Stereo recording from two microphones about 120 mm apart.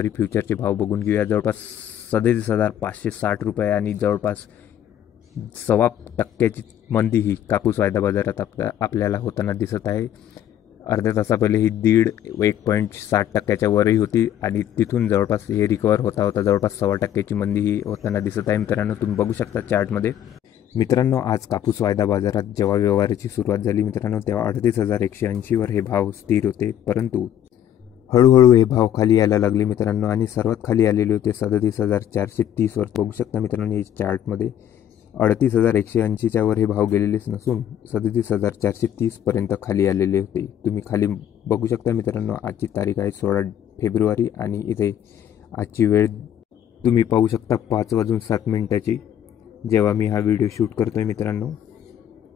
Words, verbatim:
फ्युचरचे भाव बघून घेऊया. जवळपास सदतीस हजार पाचशे साठ रुपये आणि जवळपास सव्वा टक्क्याची मंदी ही कापूस वायदा बाजारात आपल्या आपल्याला होताना दिसत आहे. अर्ध्या तासा पहिले ही दीड एक पॉईंट साठ टक्क्याच्या वरही होती आणि तिथून जवळपास हे रिकवर होता होता जवळपास सव्वा टक्क्याची मंदी ही होताना दिसत आहे. मित्रांनो, तुम्ही बघू शकता चार्टमध्ये. मित्रांनो, आज कापूस वायदा बाजारात जेव्हा व्यवहाराची सुरुवात झाली मित्रांनो, तेव्हा अडतीस हजार एकशे ऐंशीवर हे भाव स्थिर होते, परंतु हळूहळू हे भाव खाली यायला लागले मित्रांनो आणि सर्वात खाली आलेले होते सदतीस हजार चारशे तीसवर. बघू शकता मित्रांनो या चार्टमध्ये अडतीस हजार एकशे ऐंशीच्या वर हे भाव गेलेलेच नसून सदतीस हजार चारशे तीसपर्यंत खाली आलेले होते. तुम्ही खाली बघू शकता मित्रांनो. आजची तारीख आहे सोळा फेब्रुवारी आणि इथे आजची वेळ तुम्ही पाहू शकता पाच वाजून सात मिनिटाची जेव्हा मी हा व्हिडिओ शूट करतो आहे मित्रांनो.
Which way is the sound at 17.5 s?
25° left (ahead or behind).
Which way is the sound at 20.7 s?
30° left (ahead or behind).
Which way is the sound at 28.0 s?
30° left (ahead or behind).